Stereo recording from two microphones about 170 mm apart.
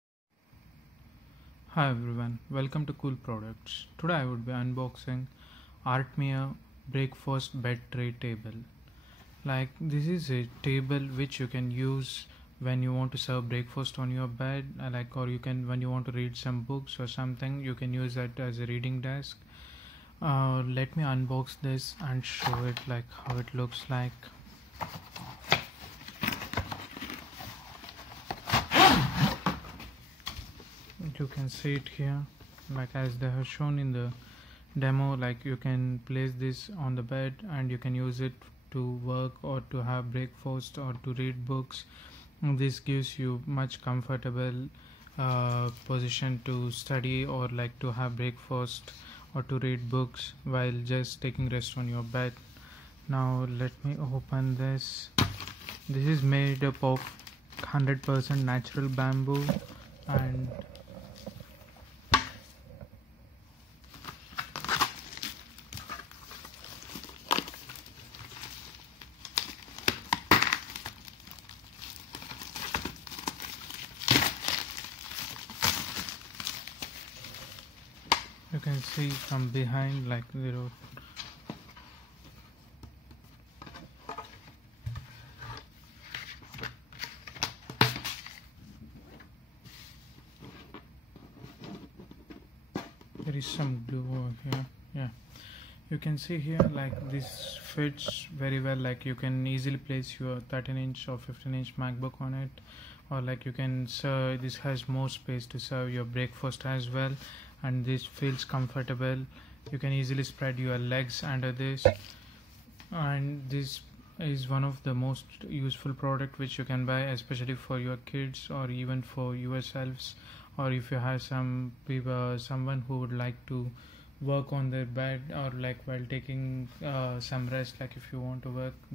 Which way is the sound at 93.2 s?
25° left (ahead or behind).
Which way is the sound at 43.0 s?
20° left (ahead or behind).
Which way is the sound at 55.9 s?
5° right (ahead or behind).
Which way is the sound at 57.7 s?
Centre (ahead or behind).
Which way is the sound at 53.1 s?
10° right (ahead or behind).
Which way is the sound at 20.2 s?
25° left (ahead or behind).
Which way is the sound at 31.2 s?
Centre (ahead or behind).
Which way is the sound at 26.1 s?
50° left (ahead or behind).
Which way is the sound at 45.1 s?
35° left (ahead or behind).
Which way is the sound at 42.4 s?
20° left (ahead or behind).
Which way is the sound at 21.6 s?
10° left (ahead or behind).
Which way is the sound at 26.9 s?
45° left (ahead or behind).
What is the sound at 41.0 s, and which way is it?
Speech, 10° left (ahead or behind).